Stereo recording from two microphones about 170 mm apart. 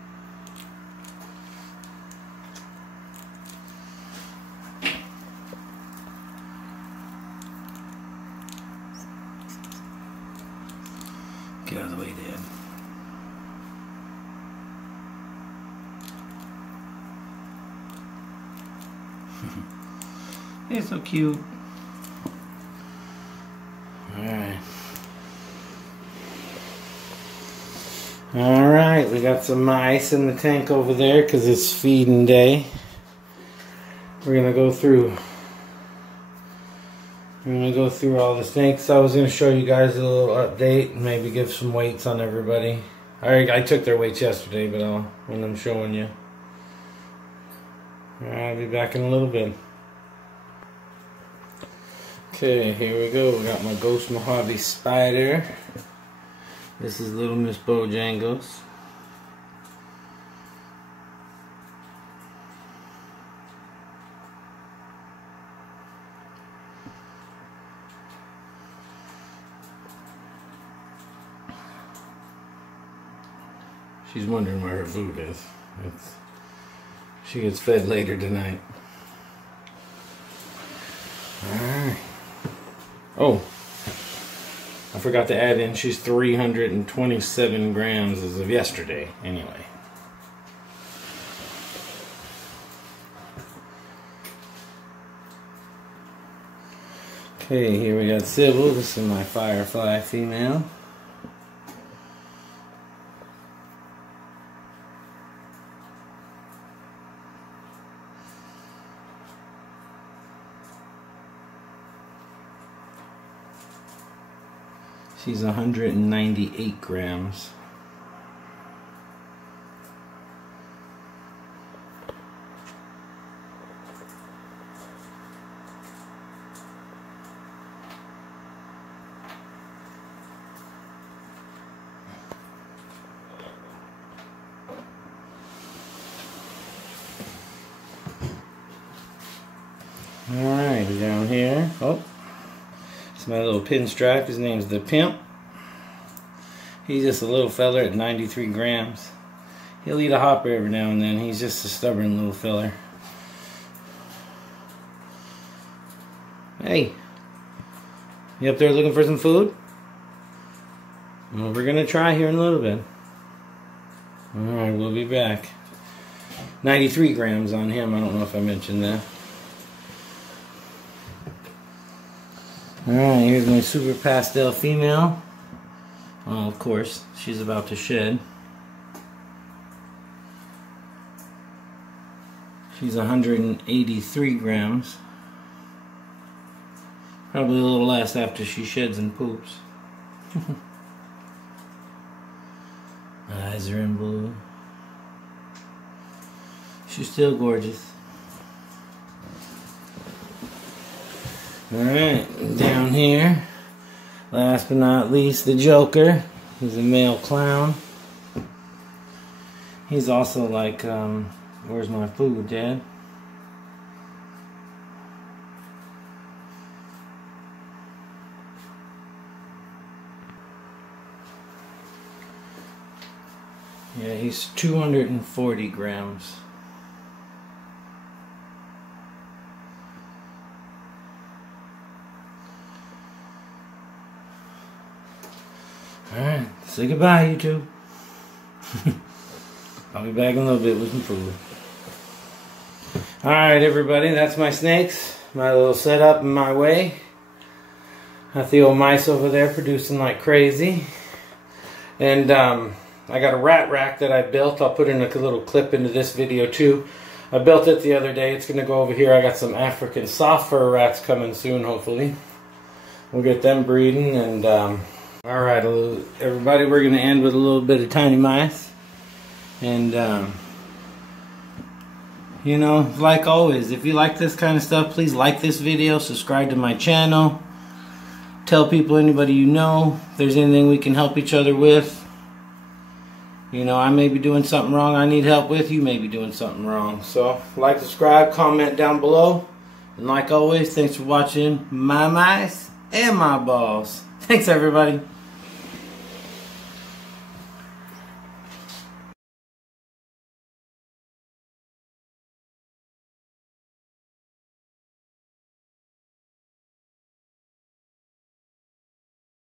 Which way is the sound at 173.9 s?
20° right (ahead or behind).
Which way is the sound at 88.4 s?
Centre (ahead or behind).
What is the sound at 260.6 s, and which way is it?
Speech, 10° right (ahead or behind).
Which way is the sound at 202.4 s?
Centre (ahead or behind).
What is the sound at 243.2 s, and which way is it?
Speech, 5° right (ahead or behind).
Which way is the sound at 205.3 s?
Centre (ahead or behind).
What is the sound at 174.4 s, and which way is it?
Speech, 5° right (ahead or behind).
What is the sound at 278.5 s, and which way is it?
Speech, centre (ahead or behind).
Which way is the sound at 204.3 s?
5° right (ahead or behind).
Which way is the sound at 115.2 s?
Centre (ahead or behind).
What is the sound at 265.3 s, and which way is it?
Speech, centre (ahead or behind).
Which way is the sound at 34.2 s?
Centre (ahead or behind).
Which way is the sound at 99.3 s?
20° right (ahead or behind).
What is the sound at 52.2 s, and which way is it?
Speech, 20° right (ahead or behind).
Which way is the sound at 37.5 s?
5° right (ahead or behind).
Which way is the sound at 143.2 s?
Centre (ahead or behind).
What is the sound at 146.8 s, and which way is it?
Speech, centre (ahead or behind).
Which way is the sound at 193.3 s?
Centre (ahead or behind).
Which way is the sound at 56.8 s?
Centre (ahead or behind).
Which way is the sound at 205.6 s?
25° right (ahead or behind).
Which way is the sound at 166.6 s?
Centre (ahead or behind).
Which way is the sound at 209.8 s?
Centre (ahead or behind).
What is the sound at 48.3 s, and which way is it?
Speech, centre (ahead or behind).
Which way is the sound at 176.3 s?
Centre (ahead or behind).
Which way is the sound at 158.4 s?
Centre (ahead or behind).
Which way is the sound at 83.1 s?
5° right (ahead or behind).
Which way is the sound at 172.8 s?
20° right (ahead or behind).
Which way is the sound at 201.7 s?
20° right (ahead or behind).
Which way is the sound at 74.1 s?
5° right (ahead or behind).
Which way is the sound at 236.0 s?
Centre (ahead or behind).